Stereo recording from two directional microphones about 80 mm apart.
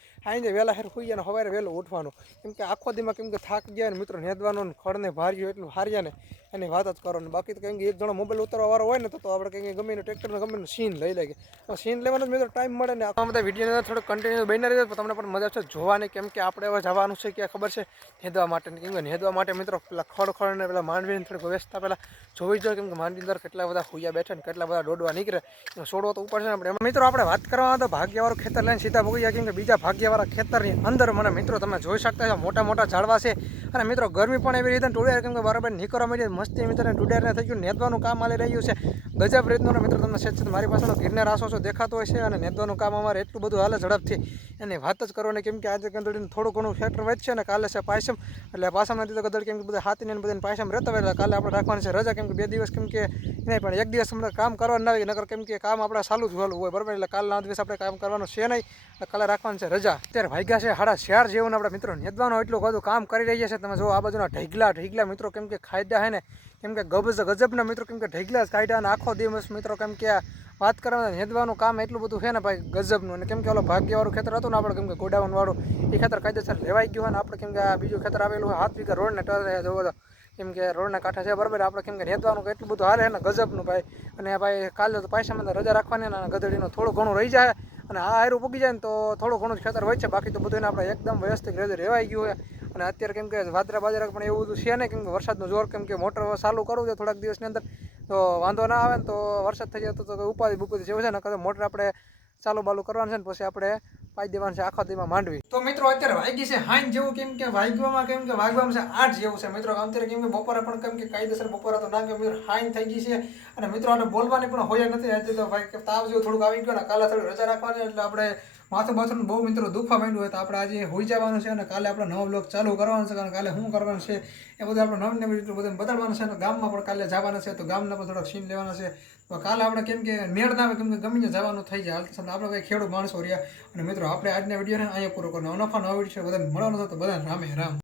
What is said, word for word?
સાંજે વહેલા હેર સુઈ જાય ને સવારે વહેલું ઉઠવાનું, કેમ કે આખો દીમાં કેમ કે થાક ગયા ને મિત્રો નેદવાનું ખડને ભાર્યું એટલું હાર્યા ને એની વાત જ કરો ને. બાકી તો કેમ કે એક જણો મોબાઈલ ઉતારવા વાળો હોય ને તો આપણે કંઈક ગમે ને ટ્રેક્ટરને ગમે સીન લઈ લે તો સીન લેવાનો જ મિત્રો ટાઈમ મળે ને. આ બધા વિડીયોની થોડું કન્ટિન્યુ બની રહે તો તમને પણ મજા આવશે જોવાની, કેમ કે આપણે હવે જવાનું છે કે ખબર છે નેદવા માટે, કેમ કે નેદવા માટે મિત્રો પેલા ખડ ખડ ને પેલા માંડવીને થોડીક વ્યવસ્થા પહેલાં જોવી જોઈએ, કેમ કે માંડવી અંદર કેટલા બધા ખુયા બેઠા ને કેટલા બધા દોડવા નીકળે છોડવો તો ઉપર છે ને આપણે. મિત્રો આપણે વાત કરવા તો ભાગ્યવાળું ખેતર લઈને સીધા ભોગી ગયા, કેમ કે બીજા ભાગ્યવાળા ખેતરની અંદર મને મિત્રો તમે જોઈ શકતા છો મોટા મોટા ઝાડવા છે અને મિત્રો ગરમી પણ એવી રીતે ટુડેર કેમ કે બરાબર નીકળવા માંડી મસ્તી મિત્રો ટુડેરને થઈ ગયું નેદવાનું કામ ચાલી રહ્યું છે ગજબ રીતનું. મિત્રો તમને છે મારી પાછળ ગિરનાર આસો છો દેખાતો હોય છે અને નેદવાનું કામ અમારે એટલું બધું હાલે ઝડપથી એની વાત જ કરો ને, કેમ કે આજે ગંદડીને થોડું ઘણું ફેક્ટર વધશે ને કાલે છે પાયસમ એટલે પાસમ નથી તો ગદડ કેમ કે બધા હાથીને બધાને પાયસમ રહેતા હોય કાલે આપણે રાખવાની છે રજા, કેમ કે બે દિવસ કેમ કે નહીં પણ એક દિવસ આપણે કામ કરવાનું ના હોય નકર કેમ કે કામ આપણે ચાલુ જ હોલું હોય બરાબર, એટલે કાલના દિવસ આપણે કામ કરવાનું છે નહીં એટલે કાલે રાખવાનું છે રજા. અત્યારે વાગ્યા છે સાડા ચાર જેવું આપણે મિત્રો નેદવાનું એટલું બધું કામ કરી રહ્યા છે. તમે જો આ બાજુના ઢગલા ઢગલા મિત્રો કેમ કે ખાયદા હે ને કેમ કે ગબજ ગજબના મિત્રો કેમ કે ઢગલા જ કાઢ્યા અને આખો દિવસ મિત્રો કેમ કે વાત કરવાનું નેદવાનું કામ એટલું બધું છે ને ભાઈ ગજબનું. અને કેમ કે ઓલો ભાગ્યવાળું ખેતર હતું ને આપણે કેમ કે ગોડાઉન વાળું એ ખેતર કાયદેસર લેવાઈ ગયું હોય ને આપણે કેમ કે આ બીજું ખેતર આવેલું હોય હાથ વીઘા રોડને ટરે જોવો તો કેમ કે રોડના કાંઠા છે બરાબર, આપણે કેમ કે નેદવાનું એટલું બધું હાલે ને ગજબનું ભાઈ. અને ભાઈ કાલે તો પૈસામાં રજા રાખવાની ને ગધડીનું થોડું ઘણું રહી જાય અને આ હારું પૂગી જાય ને તો થોડું ઘણું જ ખેતર હોય છે, બાકી તો બધું એને આપણે એકદમ વ્યવસ્થિત રીતે રહેવાઈ ગયું હોય. અને અત્યારે કેમ કે વાદરા બાજરા પણ એવું બધું છે ને કેમ કે વરસાદનું જોર કેમ કે મોટર ચાલુ કરવું છે થોડાક દિવસની અંદર તો વાંધો ના આવે ને તો વરસાદ થઈ જાય તો ઉપાધિ બુપાધિ જેવું છે ને કદાચ મોટર આપણે ચાલુ બાલુ કરવાનું છે ને પછી આપણે પાઈ દેવાનું છે આખા દીમાં માંડવી. તો મિત્રો અત્યારે વાગી છે હાંજ જેવું કેમ કે વાગવામાં કેમ કે વાગવામાં છે આઠ જેવું છે મિત્રો. અત્યારે કેમ કે બપોરે પણ કેમ કે કાયદેસર બપોરે તો ના કે મિત્રો હાંજ થઈ ગઈ છે અને મિત્રો આપણે બોલવાની પણ હોય નથી આજે તો ભાઈ તાવ જેવું થોડુંક આવી ગયો ને કાલે થોડી રજા રાખવાની એટલે આપણે માથું બાથું બહુ મિત્રો દુખવા માંડ્યું હોય તો આપણે આજે હોઈ જવાનું છે અને કાલે આપણે નવો બ્લોગ ચાલુ કરવાનું છે કારણ કાલે શું કરવાનું છે એ બધું આપણે નવીન નવી રીતે બધું બતાડવાનું છે અને ગામમાં પણ કાલે જવાના છે તો ગામના પણ થોડાક સીન લેવાના છે તો કાલે આપણે કેમ કે મેળ ના આવે કેમ કે ગમીને જવાનું થઈ જાય હાલ આપણે કંઈ ખેડૂત માણસો રહ્યા. અને મિત્રો આપણે આજના વિડીયોને અહીંયા પૂરો કરવાનો નફા નવા વિડીયો બધાને મળવાનો હતો તો બધાને રામે રામ.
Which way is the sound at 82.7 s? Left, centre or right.
Left.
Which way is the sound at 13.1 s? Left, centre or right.
Centre.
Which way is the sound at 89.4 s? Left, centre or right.
Centre.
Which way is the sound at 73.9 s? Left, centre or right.
Left.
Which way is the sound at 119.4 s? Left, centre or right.
Left.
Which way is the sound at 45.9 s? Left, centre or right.
Left.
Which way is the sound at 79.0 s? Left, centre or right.
Centre.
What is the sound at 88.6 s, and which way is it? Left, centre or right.
Speech, left.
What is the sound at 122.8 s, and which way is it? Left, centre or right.
A man's voice, left.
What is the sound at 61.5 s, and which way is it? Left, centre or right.
Speech, centre.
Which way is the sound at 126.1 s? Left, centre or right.
Left.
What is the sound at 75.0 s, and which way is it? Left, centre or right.
Speech, left.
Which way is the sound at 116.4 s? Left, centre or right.
Left.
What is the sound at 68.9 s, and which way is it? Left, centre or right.
Speech, left.